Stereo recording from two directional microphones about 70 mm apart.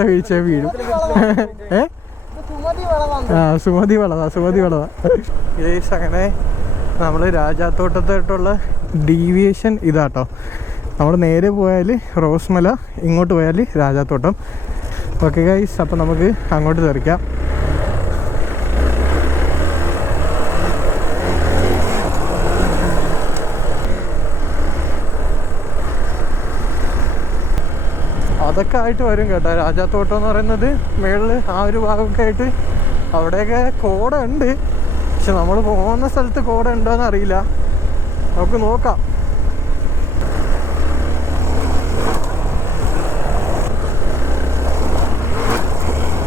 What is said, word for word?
കഴിച്ച വീടും ഏ ആ സുമതി വളവാ സുമതി വളവാ ഗൈസ്. അങ്ങനെ നമ്മൾ രാജാത്തോട്ടത്തായിട്ടുള്ള ഡീവിയേഷൻ ഇതാട്ടോ. നമ്മൾ നേരെ പോയാൽ റോസ്മല, ഇങ്ങോട്ട് പോയാൽ രാജാത്തോട്ടം. ഓക്കെ ഗൈസ്, അപ്പം നമുക്ക് അങ്ങോട്ട് തെറിക്കാം. അതൊക്കെ ആയിട്ട് വരും കേട്ടോ. രാജാത്തോട്ടം എന്ന് പറയുന്നത് മേളിൽ ആ ഒരു ഭാഗമൊക്കെ ആയിട്ട് അവിടെയൊക്കെ കോട ഉണ്ട്. പക്ഷെ നമ്മൾ പോകുന്ന സ്ഥലത്ത് കോട ഉണ്ടോയെന്ന് അറിയില്ല. നമുക്ക് നോക്കാം.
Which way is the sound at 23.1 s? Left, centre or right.
Right.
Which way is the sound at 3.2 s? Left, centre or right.
Left.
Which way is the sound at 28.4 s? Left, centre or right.
Left.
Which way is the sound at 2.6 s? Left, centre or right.
Left.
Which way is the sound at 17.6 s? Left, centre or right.
Right.